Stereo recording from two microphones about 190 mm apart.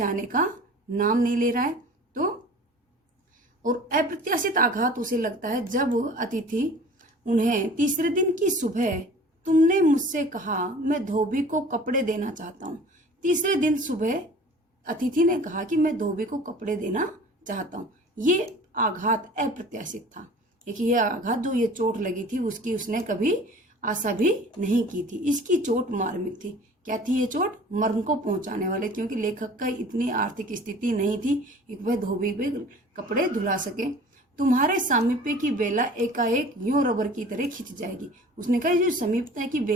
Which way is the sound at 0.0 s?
45° right (ahead or behind).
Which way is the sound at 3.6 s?
45° right (ahead or behind).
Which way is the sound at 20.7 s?
45° right (ahead or behind).